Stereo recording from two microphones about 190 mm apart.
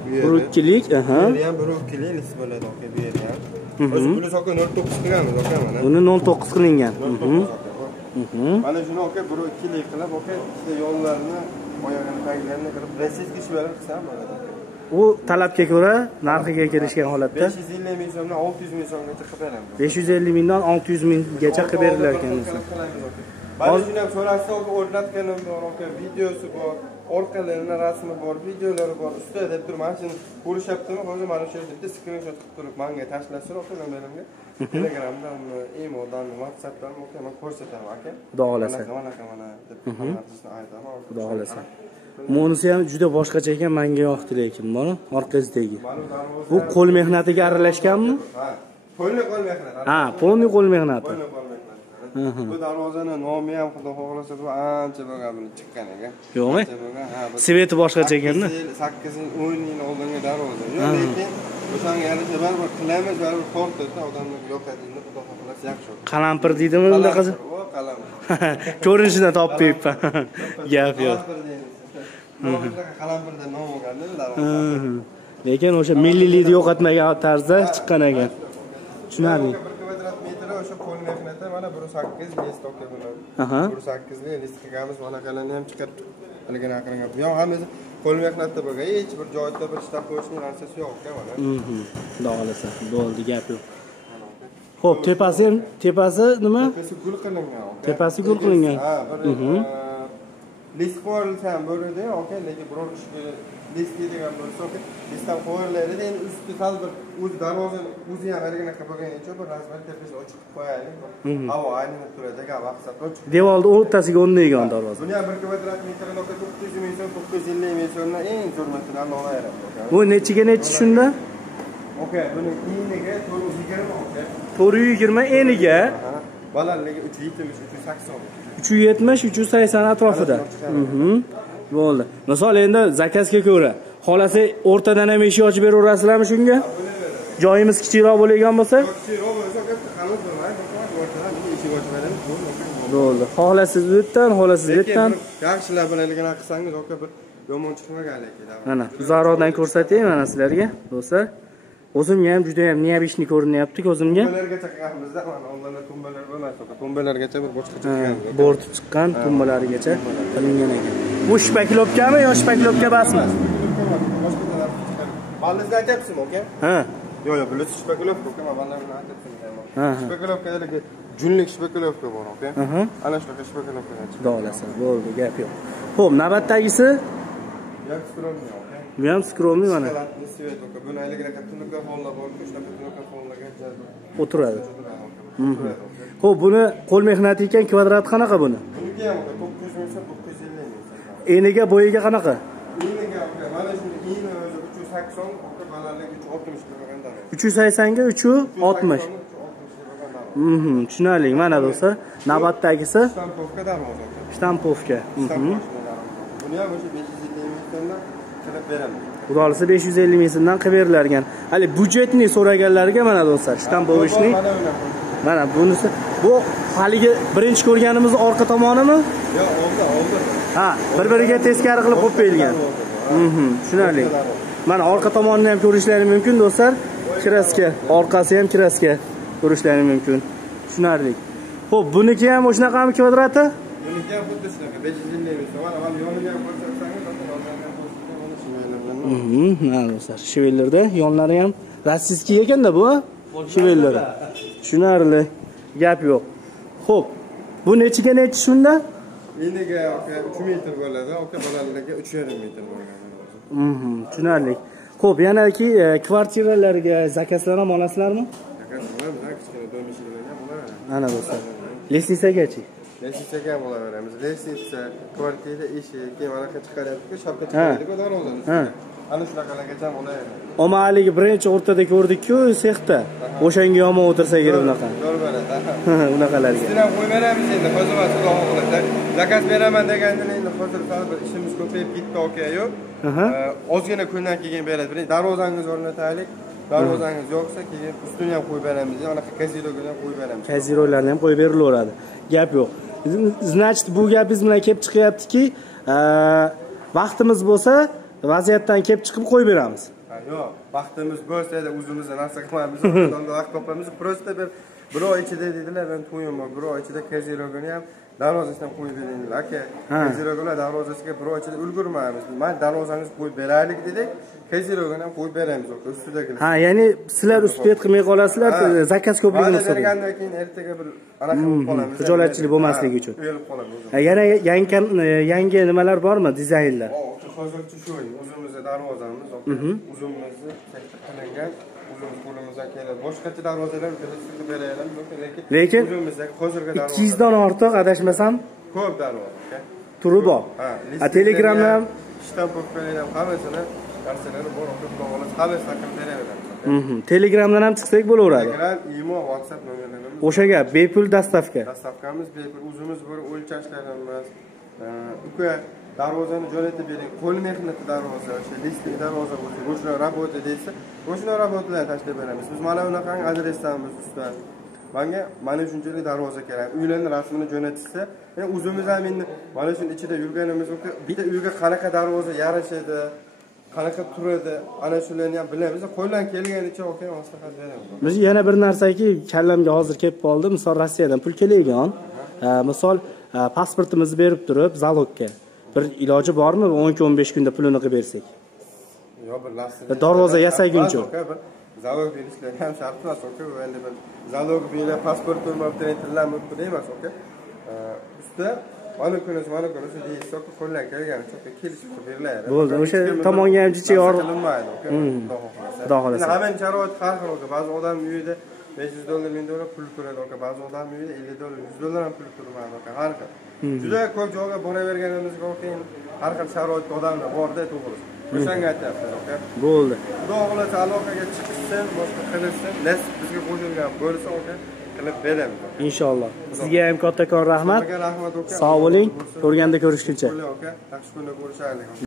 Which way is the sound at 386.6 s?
20° left (ahead or behind).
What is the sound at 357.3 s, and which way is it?
Speech, 15° right (ahead or behind).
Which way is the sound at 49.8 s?
Centre (ahead or behind).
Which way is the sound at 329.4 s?
10° right (ahead or behind).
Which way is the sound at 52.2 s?
20° left (ahead or behind).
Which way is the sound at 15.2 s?
15° right (ahead or behind).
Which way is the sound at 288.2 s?
5° right (ahead or behind).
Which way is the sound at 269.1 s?
25° left (ahead or behind).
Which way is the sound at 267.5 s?
15° right (ahead or behind).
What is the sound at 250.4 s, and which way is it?
Speech, 70° right (ahead or behind).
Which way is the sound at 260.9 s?
20° right (ahead or behind).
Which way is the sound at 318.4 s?
15° right (ahead or behind).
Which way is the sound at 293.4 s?
25° left (ahead or behind).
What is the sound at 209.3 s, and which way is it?
Speech, 20° right (ahead or behind).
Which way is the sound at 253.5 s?
20° right (ahead or behind).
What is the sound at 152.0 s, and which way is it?
Speech, 15° right (ahead or behind).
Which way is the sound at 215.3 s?
20° right (ahead or behind).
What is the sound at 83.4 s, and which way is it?
A man's voice, 20° left (ahead or behind).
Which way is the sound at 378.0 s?
20° left (ahead or behind).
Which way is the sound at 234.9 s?
65° right (ahead or behind).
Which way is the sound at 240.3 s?
40° left (ahead or behind).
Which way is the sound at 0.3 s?
25° left (ahead or behind).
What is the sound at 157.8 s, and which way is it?
Speech, 15° right (ahead or behind).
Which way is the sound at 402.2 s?
15° right (ahead or behind).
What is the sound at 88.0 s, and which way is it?
A man's voice, 35° right (ahead or behind).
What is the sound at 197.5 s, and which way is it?
A man's voice, 20° right (ahead or behind).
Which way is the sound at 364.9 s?
15° right (ahead or behind).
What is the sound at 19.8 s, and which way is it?
Speech, 15° right (ahead or behind).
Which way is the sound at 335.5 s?
15° right (ahead or behind).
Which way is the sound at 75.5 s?
35° left (ahead or behind).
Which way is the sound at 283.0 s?
10° left (ahead or behind).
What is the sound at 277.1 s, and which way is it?
Speech, 5° right (ahead or behind).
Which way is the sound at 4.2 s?
40° right (ahead or behind).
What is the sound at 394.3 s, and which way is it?
A man's voice, 15° right (ahead or behind).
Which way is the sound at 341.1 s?
15° right (ahead or behind).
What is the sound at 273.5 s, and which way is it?
A man's voice, 20° right (ahead or behind).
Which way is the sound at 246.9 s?
25° right (ahead or behind).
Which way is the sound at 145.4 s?
60° left (ahead or behind).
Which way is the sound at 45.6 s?
20° right (ahead or behind).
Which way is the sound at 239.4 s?
50° left (ahead or behind).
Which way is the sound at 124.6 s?
10° right (ahead or behind).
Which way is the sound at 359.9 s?
20° right (ahead or behind).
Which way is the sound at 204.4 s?
10° right (ahead or behind).